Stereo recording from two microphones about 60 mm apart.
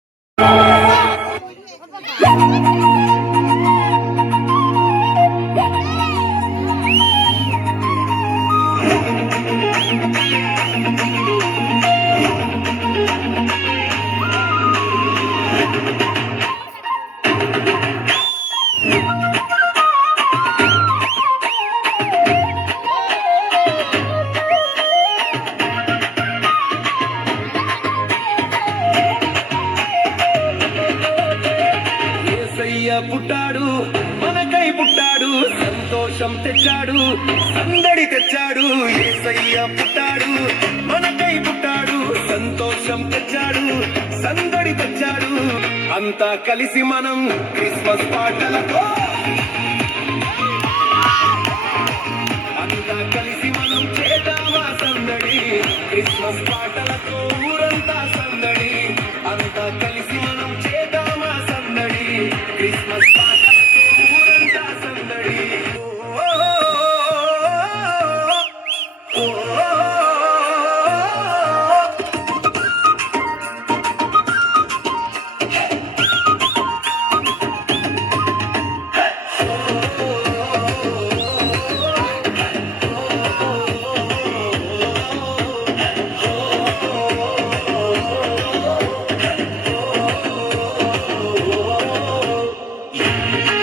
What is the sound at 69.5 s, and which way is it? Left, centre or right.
Music, right.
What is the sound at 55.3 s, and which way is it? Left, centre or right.
Music, right.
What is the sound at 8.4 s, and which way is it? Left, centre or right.
Music, centre.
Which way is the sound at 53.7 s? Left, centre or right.
Centre.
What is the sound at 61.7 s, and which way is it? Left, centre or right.
Music, centre.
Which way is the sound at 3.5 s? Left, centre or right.
Right.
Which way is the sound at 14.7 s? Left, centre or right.
Right.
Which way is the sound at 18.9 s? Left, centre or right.
Right.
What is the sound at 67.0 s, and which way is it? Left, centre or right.
Music, centre.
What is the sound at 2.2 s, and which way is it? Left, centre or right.
Music, right.